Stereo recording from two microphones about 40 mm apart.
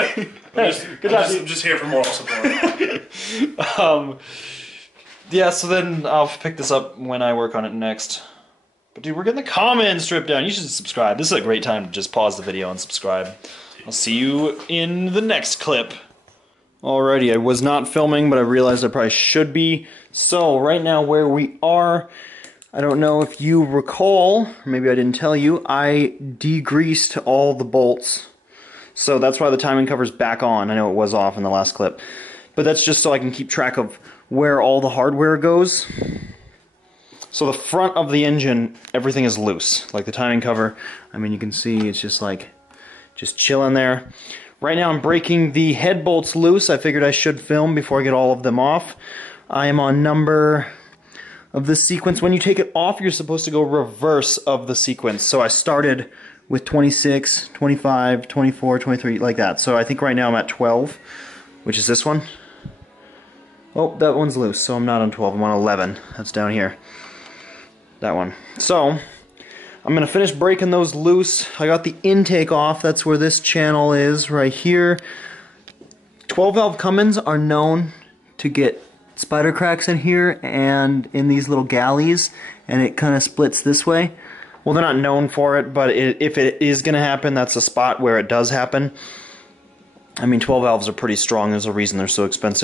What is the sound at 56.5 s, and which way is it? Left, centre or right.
Speech, left.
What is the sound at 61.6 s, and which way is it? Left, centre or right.
Speech, left.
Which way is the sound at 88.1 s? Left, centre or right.
Left.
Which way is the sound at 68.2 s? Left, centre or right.
Left.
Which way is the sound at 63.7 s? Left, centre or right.
Left.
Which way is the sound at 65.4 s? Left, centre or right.
Left.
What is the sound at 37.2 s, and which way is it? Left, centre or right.
Speech, left.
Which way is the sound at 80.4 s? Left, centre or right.
Left.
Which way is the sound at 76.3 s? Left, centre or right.
Left.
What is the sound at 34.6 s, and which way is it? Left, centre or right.
Speech, left.